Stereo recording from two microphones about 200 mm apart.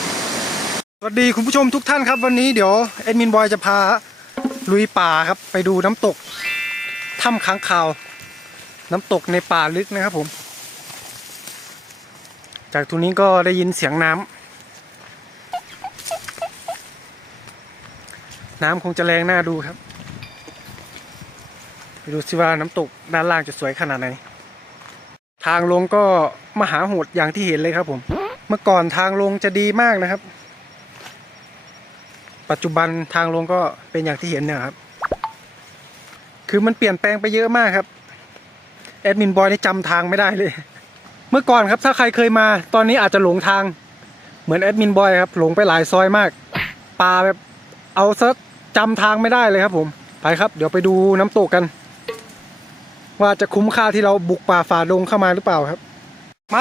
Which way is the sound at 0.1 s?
Centre (ahead or behind).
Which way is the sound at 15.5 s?
Centre (ahead or behind).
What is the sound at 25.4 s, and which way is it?
Speech, 5° right (ahead or behind).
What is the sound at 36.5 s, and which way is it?
Speech, 15° right (ahead or behind).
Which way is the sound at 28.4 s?
15° right (ahead or behind).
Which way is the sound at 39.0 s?
10° right (ahead or behind).